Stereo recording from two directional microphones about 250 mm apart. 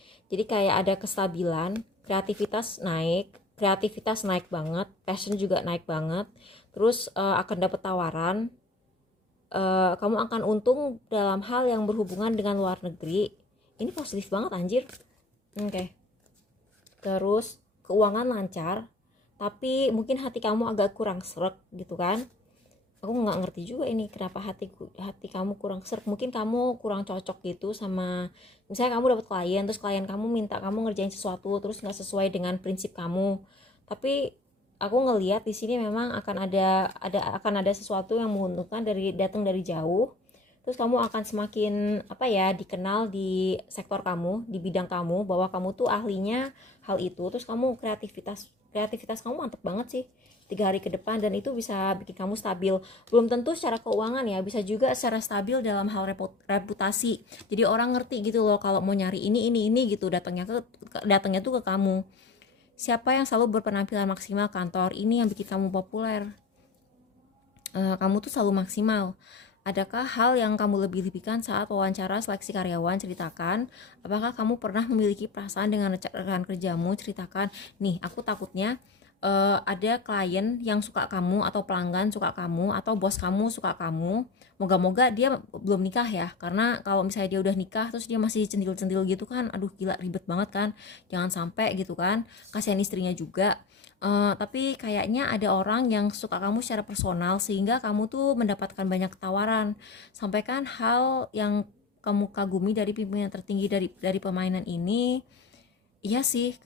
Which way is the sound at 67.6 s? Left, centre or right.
Left.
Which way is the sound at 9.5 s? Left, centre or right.
Left.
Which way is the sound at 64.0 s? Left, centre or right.
Left.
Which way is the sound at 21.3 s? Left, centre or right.
Left.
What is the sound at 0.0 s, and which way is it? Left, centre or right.
A woman's voice, left.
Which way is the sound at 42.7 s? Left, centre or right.
Left.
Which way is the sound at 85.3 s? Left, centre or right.
Left.